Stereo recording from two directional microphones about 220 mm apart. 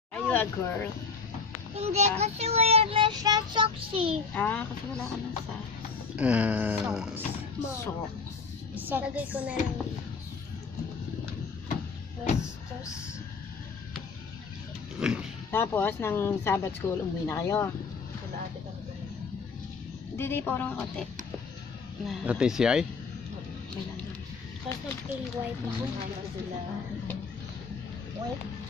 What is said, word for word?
Are you a girl? Hindi, ah. kasi wala na siya socks eh. Ah, kasi wala ka na sa uh, socks. Socks. Socks. Lagay ko na lang dito. Bastos. Tapos, ng Sabbath school, umuwi na kayo. Wala ate kami doon. Hindi, di pa orang kote. Ate si Ay? May lang doon. Tapos nag-wipe ako. Wipe?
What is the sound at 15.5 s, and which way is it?
Speech, 10° left (ahead or behind).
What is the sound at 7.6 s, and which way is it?
A child's voice, 10° left (ahead or behind).